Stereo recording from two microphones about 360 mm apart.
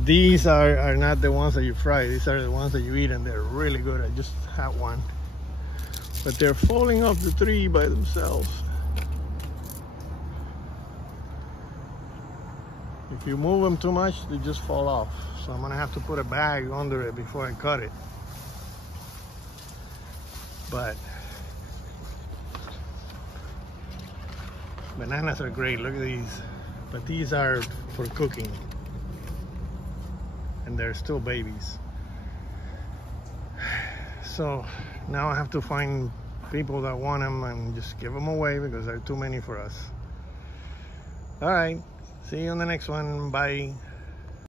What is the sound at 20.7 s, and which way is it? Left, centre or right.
Speech, centre.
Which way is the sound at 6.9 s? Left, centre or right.
Centre.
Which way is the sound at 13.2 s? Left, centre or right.
Left.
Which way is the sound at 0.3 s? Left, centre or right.
Centre.